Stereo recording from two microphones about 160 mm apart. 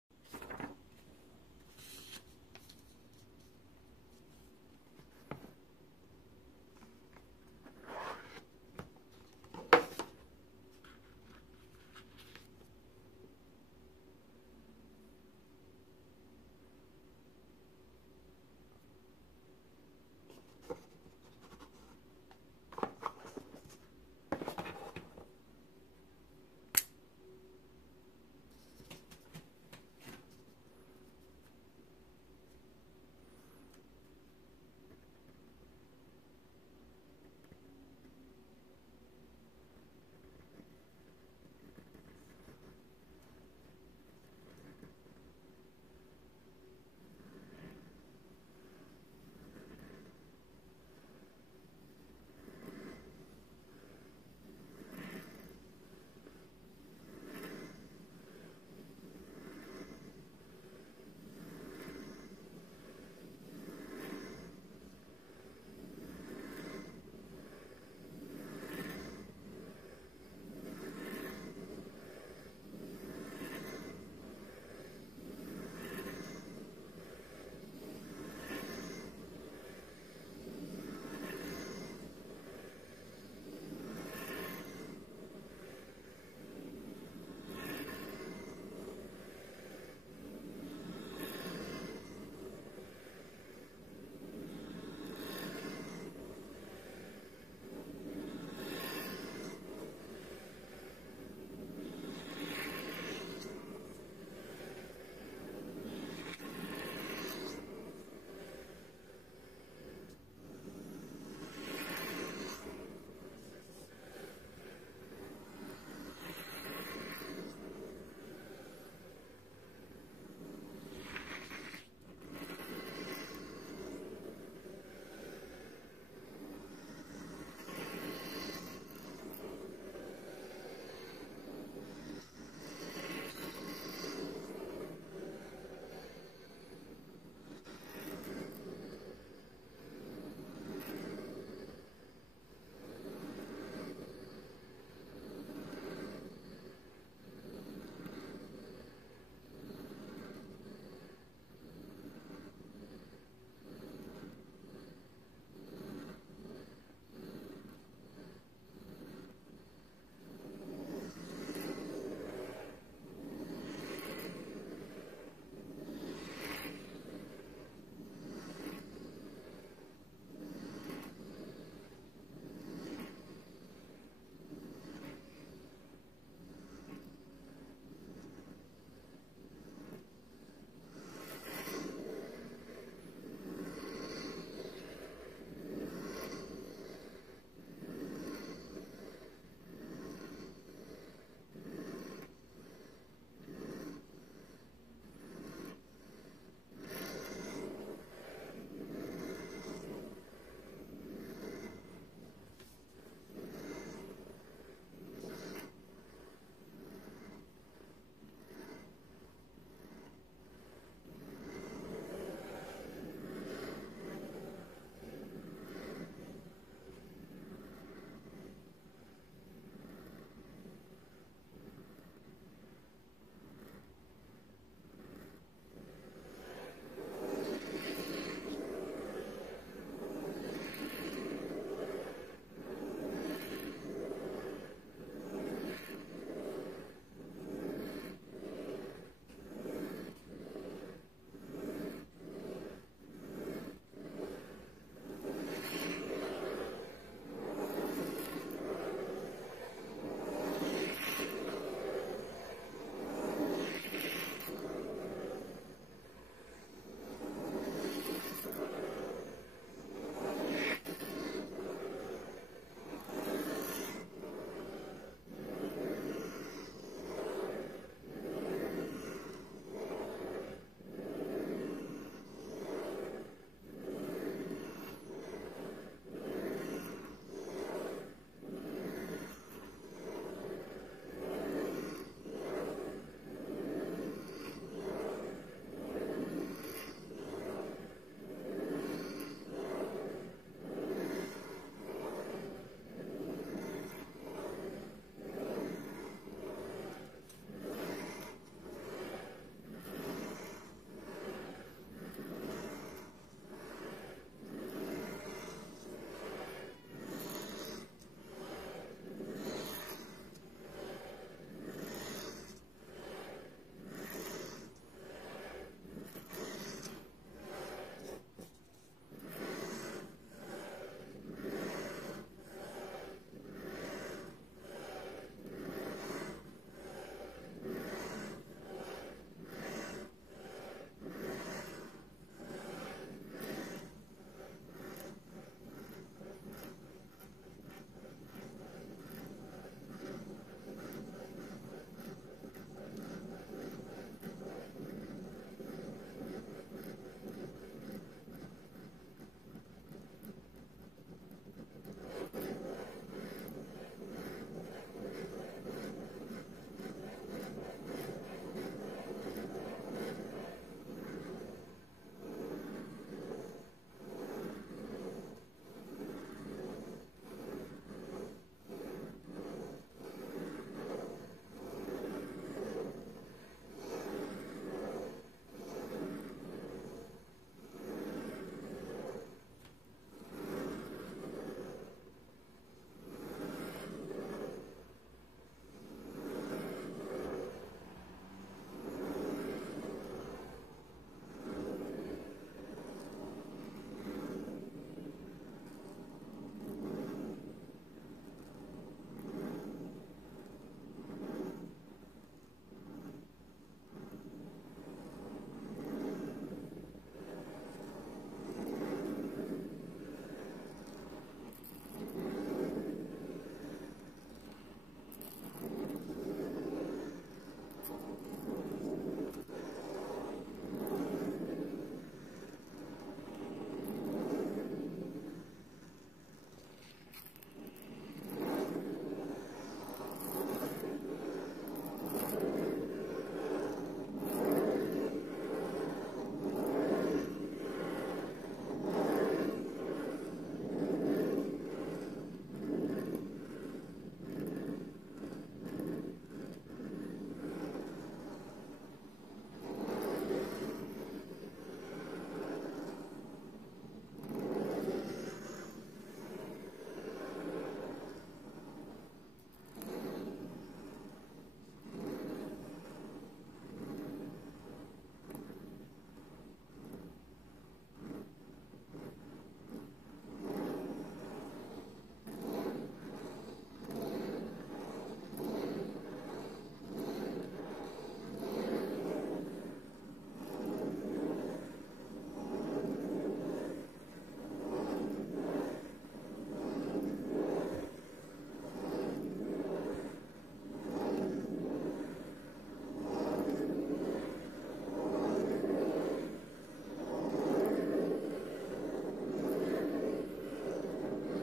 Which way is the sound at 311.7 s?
Centre (ahead or behind).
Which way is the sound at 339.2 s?
Centre (ahead or behind).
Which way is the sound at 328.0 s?
20° right (ahead or behind).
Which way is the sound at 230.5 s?
20° right (ahead or behind).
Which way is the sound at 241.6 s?
Centre (ahead or behind).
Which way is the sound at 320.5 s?
Centre (ahead or behind).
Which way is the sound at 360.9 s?
Centre (ahead or behind).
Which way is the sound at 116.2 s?
15° right (ahead or behind).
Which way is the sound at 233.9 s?
Centre (ahead or behind).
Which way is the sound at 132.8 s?
20° right (ahead or behind).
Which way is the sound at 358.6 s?
Centre (ahead or behind).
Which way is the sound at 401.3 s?
Centre (ahead or behind).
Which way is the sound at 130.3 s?
Centre (ahead or behind).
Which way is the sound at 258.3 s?
Centre (ahead or behind).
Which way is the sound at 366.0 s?
Centre (ahead or behind).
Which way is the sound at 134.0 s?
20° right (ahead or behind).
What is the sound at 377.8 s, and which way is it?
Vehicle, centre (ahead or behind).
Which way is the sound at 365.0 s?
Centre (ahead or behind).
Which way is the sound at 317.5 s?
Centre (ahead or behind).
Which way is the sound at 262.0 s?
Centre (ahead or behind).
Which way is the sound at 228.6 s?
Centre (ahead or behind).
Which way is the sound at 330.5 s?
Centre (ahead or behind).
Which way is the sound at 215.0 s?
Centre (ahead or behind).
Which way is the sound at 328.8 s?
Centre (ahead or behind).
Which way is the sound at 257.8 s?
20° right (ahead or behind).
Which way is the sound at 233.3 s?
15° right (ahead or behind).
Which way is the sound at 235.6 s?
20° right (ahead or behind).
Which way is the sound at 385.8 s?
Centre (ahead or behind).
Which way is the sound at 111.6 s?
15° right (ahead or behind).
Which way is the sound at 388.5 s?
Centre (ahead or behind).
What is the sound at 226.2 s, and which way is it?
Vehicle, centre (ahead or behind).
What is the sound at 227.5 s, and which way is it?
Vehicle, 20° right (ahead or behind).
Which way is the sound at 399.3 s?
Centre (ahead or behind).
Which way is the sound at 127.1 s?
Centre (ahead or behind).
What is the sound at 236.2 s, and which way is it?
Vehicle, centre (ahead or behind).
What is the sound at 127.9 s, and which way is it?
Vehicle, 20° right (ahead or behind).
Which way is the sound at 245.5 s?
25° right (ahead or behind).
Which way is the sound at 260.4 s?
20° right (ahead or behind).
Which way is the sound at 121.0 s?
10° right (ahead or behind).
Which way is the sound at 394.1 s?
Centre (ahead or behind).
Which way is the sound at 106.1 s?
15° right (ahead or behind).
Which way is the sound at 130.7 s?
20° right (ahead or behind).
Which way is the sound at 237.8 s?
20° right (ahead or behind).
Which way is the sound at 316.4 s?
20° right (ahead or behind).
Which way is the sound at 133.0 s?
Centre (ahead or behind).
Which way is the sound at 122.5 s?
15° right (ahead or behind).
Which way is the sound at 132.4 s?
Centre (ahead or behind).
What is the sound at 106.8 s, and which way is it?
Vehicle, 15° right (ahead or behind).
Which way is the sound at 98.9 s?
20° right (ahead or behind).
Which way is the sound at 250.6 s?
20° right (ahead or behind).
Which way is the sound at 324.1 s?
Centre (ahead or behind).